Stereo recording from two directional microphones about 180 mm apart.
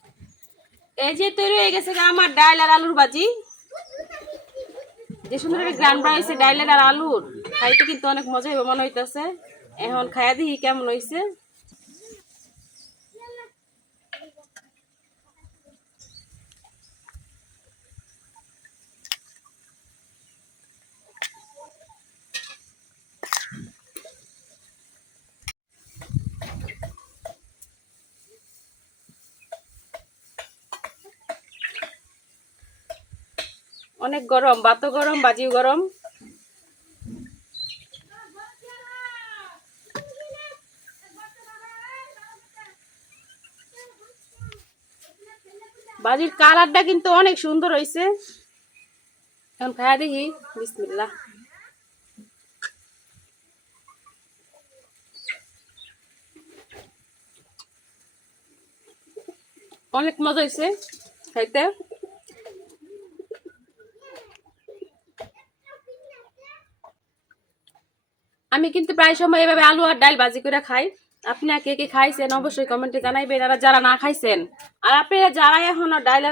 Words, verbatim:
এই যে তৈরি হয়ে গেছে আমার ডাল আর আলুর ভাজি। যে সুন্দর একটা গ্রান বার হয়েছে ডাইলের আর আলুর, খাইতে কিন্তু অনেক মজা হবে মনে হইতেছে। এখন খাইয়া দিই কেমন হয়েছে। অনেক গরম, ভাতও গরম, ভাজিও গরম। ভাজির কালারটা কিন্তু অনেক সুন্দর হয়েছে। এখন খাইয়া দেখি, বিসমিল্লাহ। অনেক মজা হয়েছে খাইতে। আমি কিন্তু প্রায় সময় এভাবে আলু আর ডাল ভাজি করে খাই। আপনারা কে কে খাইছেন অবশ্যই কমেন্টে জানাইবেন, আর যারা না খাইছেন, আর আপনারা যারা এখনো ডাল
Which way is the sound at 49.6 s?
5° left (ahead or behind).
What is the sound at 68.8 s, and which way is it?
A woman's voice, 5° left (ahead or behind).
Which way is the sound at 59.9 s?
5° left (ahead or behind).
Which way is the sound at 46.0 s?
5° left (ahead or behind).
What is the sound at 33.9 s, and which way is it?
Speech, 5° left (ahead or behind).